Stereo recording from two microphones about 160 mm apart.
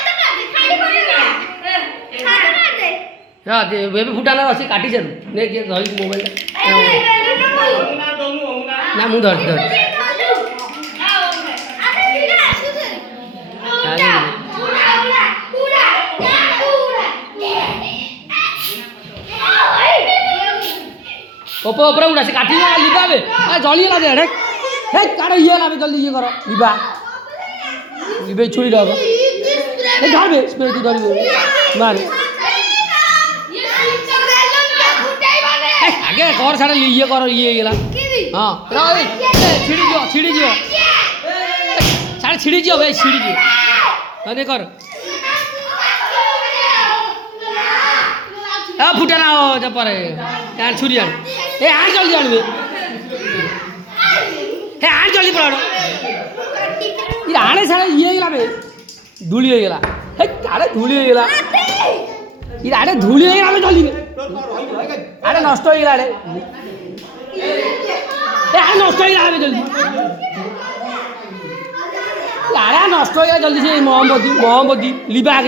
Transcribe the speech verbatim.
हां ते बेबी फुटाणार असे काटी जरू ने घे धरी मोबाईल ना मु धर धर ओपो ऊपर उड़ा से काटी ना लिबा बे आ जली ला दे हे हे काट ये ला बे जल्दी ये करो लिबा लिबे छुरी लगो ए धर बे स्प्रे तू धरी मार आगे कर सारे ये करो ये गेला हां ए छिड़ी जियो छिड़ी जियो सारे छिड़ी जियो बे छिड़ी जियो अरे कर आ फुटा ना हो जा परे यार छुरी आन ए आन जल्दी आन बे ए आन जल्दी पड़ो ये आने सारे ये गेला बे धूली हो गेला हे अरे धूली हो गेला ये आरे धूली हो गेला बे जल्दी अरे नष्ट हो गेला रे ए आरे नष्ट हो गेला बे जल्दी अरे नष्ट हो गेला जल्दी से मोहम्मदी मोहम्मदी लिबा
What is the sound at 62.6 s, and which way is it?
A woman's voice, 15° right (ahead or behind).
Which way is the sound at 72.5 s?
30° right (ahead or behind).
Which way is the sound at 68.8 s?
45° right (ahead or behind).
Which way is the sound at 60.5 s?
15° right (ahead or behind).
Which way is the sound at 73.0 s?
20° right (ahead or behind).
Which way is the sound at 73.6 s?
30° right (ahead or behind).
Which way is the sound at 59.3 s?
10° right (ahead or behind).